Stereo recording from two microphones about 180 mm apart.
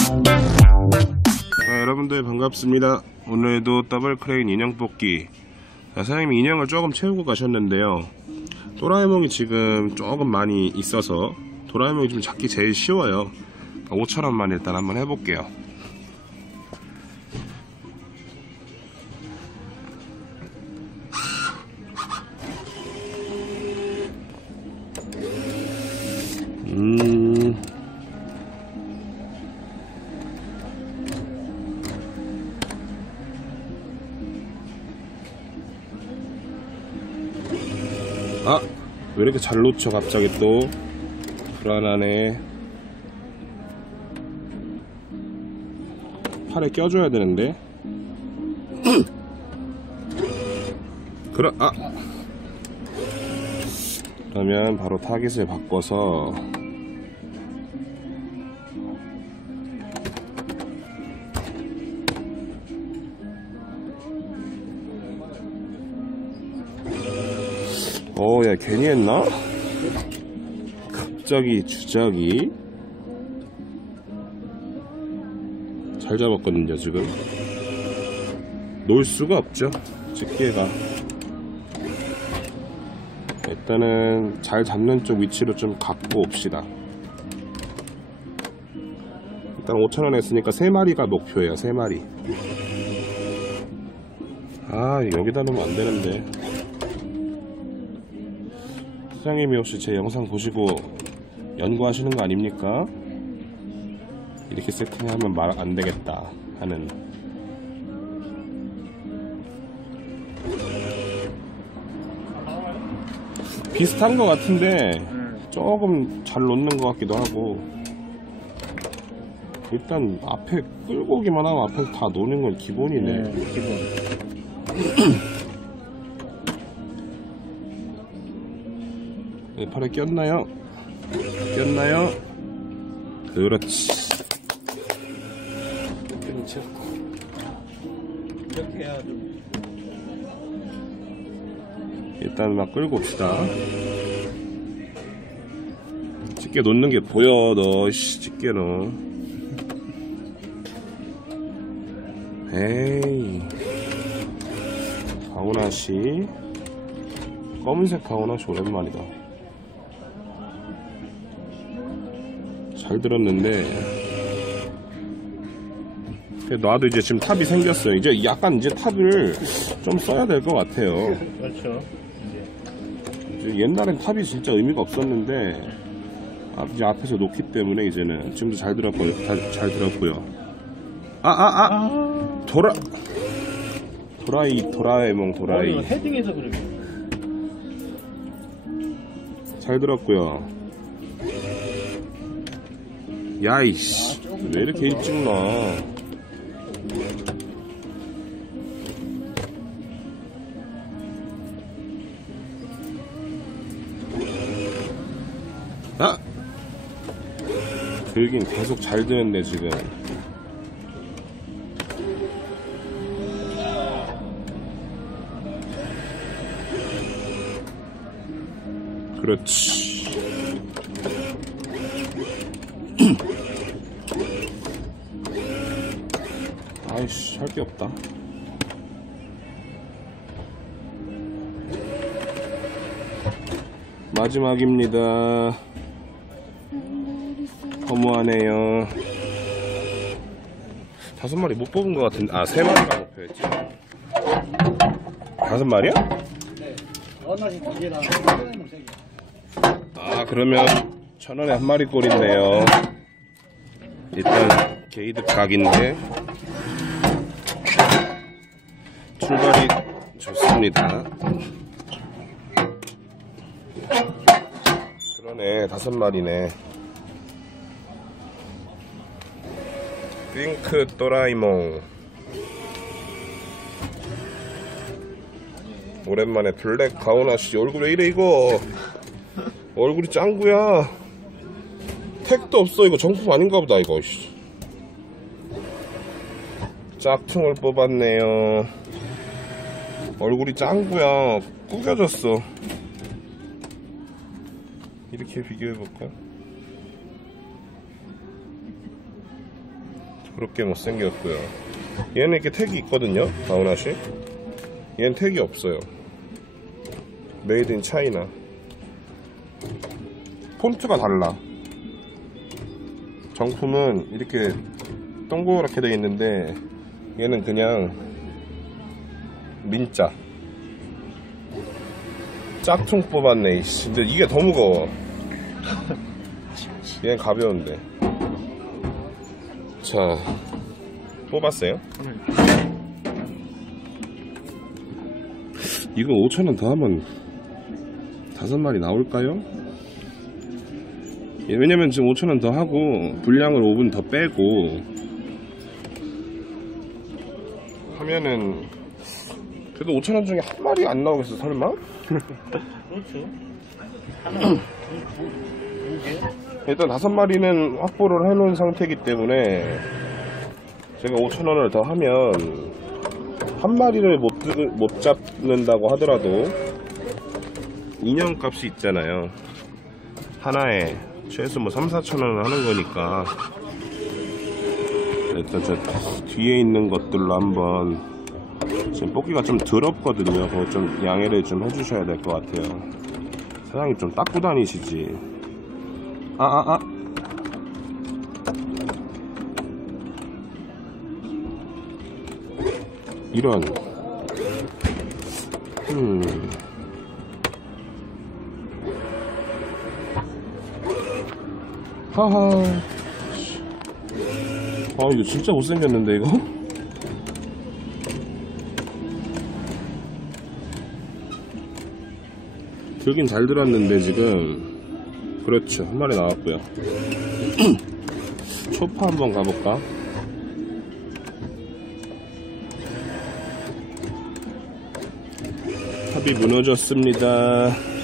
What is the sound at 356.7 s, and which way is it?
A man's voice, 5° left (ahead or behind).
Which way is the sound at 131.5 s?
25° right (ahead or behind).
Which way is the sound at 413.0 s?
25° right (ahead or behind).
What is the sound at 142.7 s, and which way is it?
Speech, 20° right (ahead or behind).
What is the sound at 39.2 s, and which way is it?
Speech, 25° right (ahead or behind).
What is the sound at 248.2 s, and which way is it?
Speech, centre (ahead or behind).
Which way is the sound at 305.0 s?
20° right (ahead or behind).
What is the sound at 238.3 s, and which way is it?
Speech, 15° right (ahead or behind).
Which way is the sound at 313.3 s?
10° right (ahead or behind).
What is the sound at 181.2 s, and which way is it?
Speech, 20° right (ahead or behind).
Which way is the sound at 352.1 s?
30° right (ahead or behind).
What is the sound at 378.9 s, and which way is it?
Speech, 20° right (ahead or behind).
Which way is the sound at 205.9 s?
25° right (ahead or behind).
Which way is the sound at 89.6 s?
25° right (ahead or behind).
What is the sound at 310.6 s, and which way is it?
Speech, 15° right (ahead or behind).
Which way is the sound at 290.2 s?
15° right (ahead or behind).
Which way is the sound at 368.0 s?
10° left (ahead or behind).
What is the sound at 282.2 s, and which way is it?
Speech, 25° right (ahead or behind).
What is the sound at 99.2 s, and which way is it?
Speech, 25° right (ahead or behind).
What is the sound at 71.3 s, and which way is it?
Speech, 10° right (ahead or behind).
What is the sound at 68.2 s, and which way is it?
Speech, 15° right (ahead or behind).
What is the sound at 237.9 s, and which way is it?
Speech, 30° right (ahead or behind).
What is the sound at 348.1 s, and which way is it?
A man's voice, 10° right (ahead or behind).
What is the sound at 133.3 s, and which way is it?
Speech, 25° right (ahead or behind).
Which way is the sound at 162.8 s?
25° right (ahead or behind).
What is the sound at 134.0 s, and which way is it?
Music, 55° right (ahead or behind).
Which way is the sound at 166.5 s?
15° right (ahead or behind).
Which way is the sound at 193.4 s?
20° right (ahead or behind).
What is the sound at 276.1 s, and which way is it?
Speech, 15° right (ahead or behind).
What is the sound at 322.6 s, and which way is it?
Speech, 20° right (ahead or behind).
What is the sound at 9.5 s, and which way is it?
Speech, 15° right (ahead or behind).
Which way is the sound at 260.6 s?
10° right (ahead or behind).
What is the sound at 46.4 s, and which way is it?
Speech, 35° right (ahead or behind).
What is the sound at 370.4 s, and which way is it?
Speech, centre (ahead or behind).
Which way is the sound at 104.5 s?
30° right (ahead or behind).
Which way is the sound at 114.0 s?
30° right (ahead or behind).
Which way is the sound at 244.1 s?
30° right (ahead or behind).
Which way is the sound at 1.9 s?
20° right (ahead or behind).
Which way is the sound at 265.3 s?
15° right (ahead or behind).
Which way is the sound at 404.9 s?
35° right (ahead or behind).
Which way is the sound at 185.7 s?
45° left (ahead or behind).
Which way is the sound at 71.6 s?
25° right (ahead or behind).